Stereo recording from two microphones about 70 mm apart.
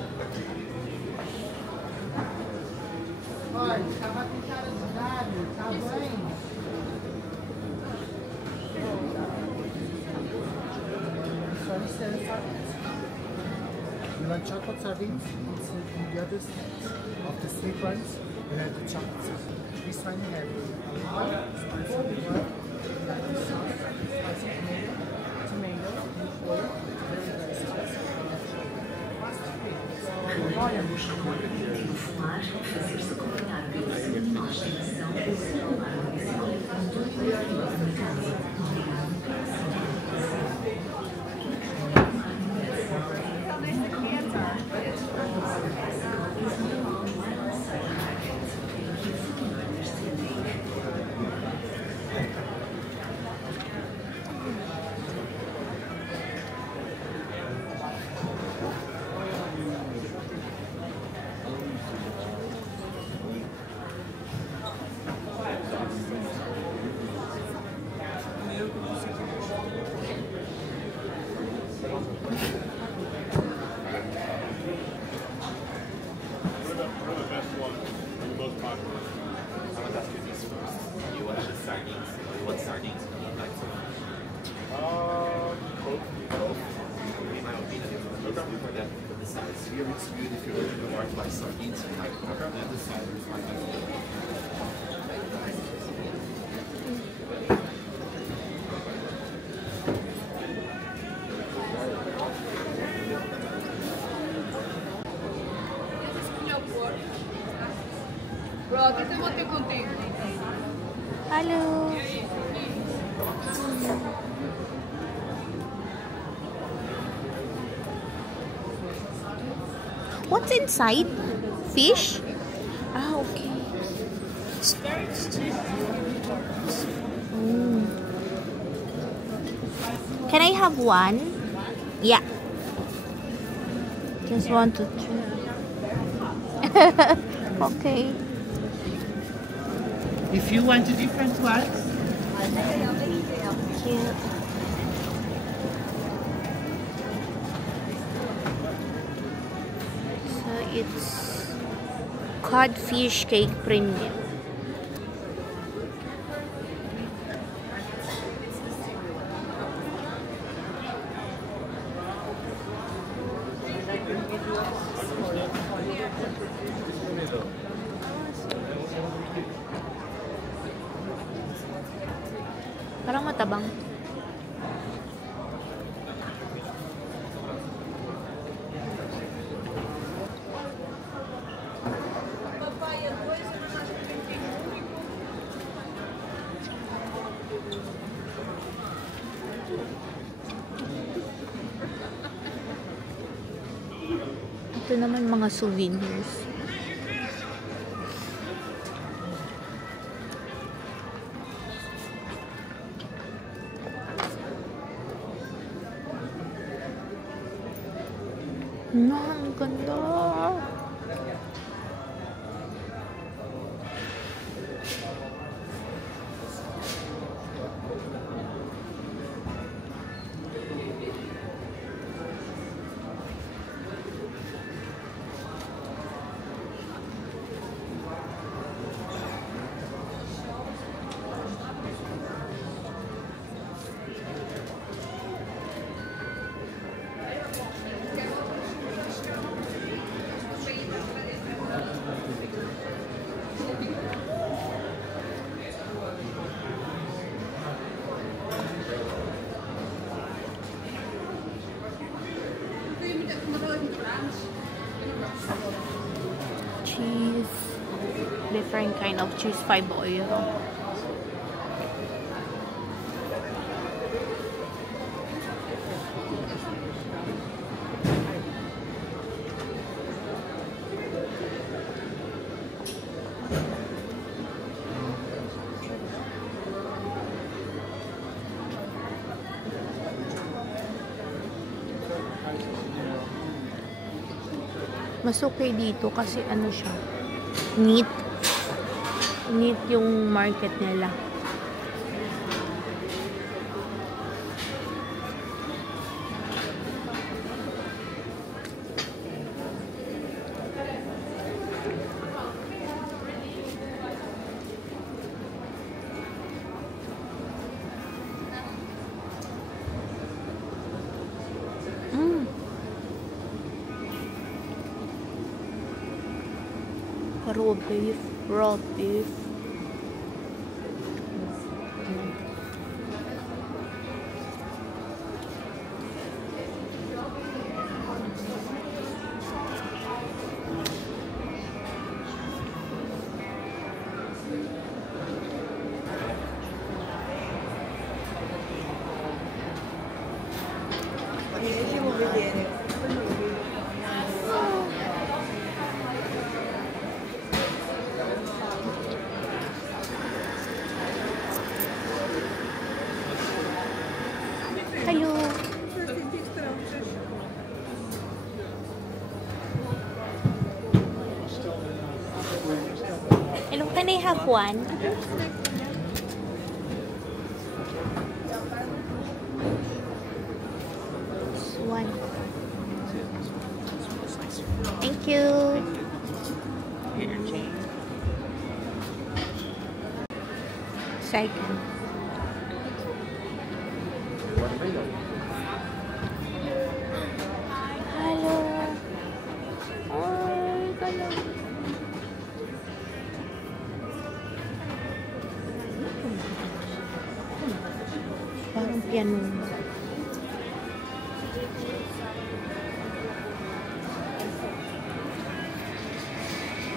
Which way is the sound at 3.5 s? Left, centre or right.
Right.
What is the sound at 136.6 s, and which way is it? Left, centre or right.
A woman's voice, centre.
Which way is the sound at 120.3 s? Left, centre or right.
Centre.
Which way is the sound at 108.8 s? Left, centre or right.
Right.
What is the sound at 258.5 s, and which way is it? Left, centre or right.
A woman's voice, centre.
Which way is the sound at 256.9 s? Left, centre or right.
Right.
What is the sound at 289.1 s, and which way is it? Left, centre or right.
Speech, right.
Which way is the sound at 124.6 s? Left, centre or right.
Centre.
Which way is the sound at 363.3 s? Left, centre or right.
Centre.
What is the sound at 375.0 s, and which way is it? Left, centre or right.
Music, right.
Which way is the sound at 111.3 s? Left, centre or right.
Centre.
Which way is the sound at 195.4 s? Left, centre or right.
Centre.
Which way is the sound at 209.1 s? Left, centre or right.
Right.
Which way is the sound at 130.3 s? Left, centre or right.
Centre.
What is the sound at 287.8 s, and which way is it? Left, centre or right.
Speech, centre.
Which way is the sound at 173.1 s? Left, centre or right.
Centre.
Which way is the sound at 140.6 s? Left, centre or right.
Centre.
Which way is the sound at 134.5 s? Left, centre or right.
Centre.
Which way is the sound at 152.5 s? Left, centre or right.
Centre.